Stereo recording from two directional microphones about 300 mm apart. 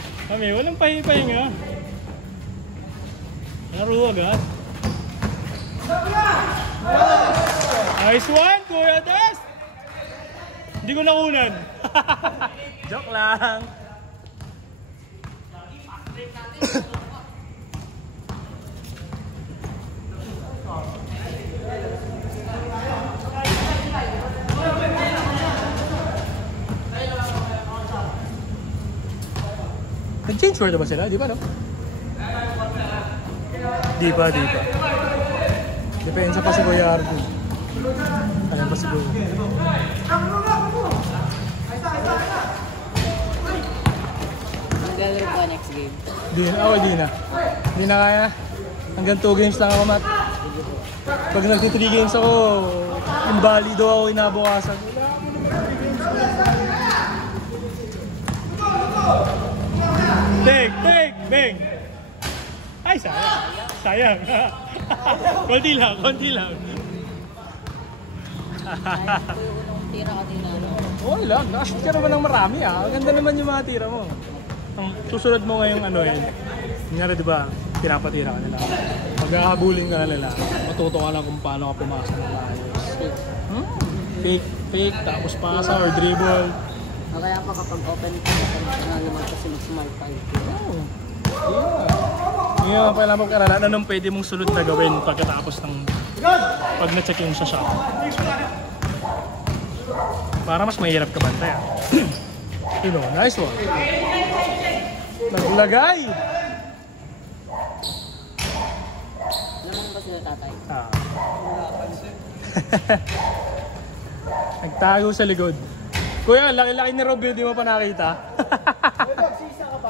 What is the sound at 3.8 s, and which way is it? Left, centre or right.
A man's voice, right.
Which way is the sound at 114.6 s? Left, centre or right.
Centre.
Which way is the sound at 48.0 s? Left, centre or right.
Centre.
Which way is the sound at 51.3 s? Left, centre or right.
Centre.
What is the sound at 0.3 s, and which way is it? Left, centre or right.
A man's voice, right.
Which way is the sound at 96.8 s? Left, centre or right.
Centre.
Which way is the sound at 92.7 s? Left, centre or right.
Centre.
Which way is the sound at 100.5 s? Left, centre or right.
Centre.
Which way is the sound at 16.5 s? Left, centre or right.
Centre.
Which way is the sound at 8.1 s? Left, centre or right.
Right.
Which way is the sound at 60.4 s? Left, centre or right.
Right.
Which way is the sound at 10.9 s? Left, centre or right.
Right.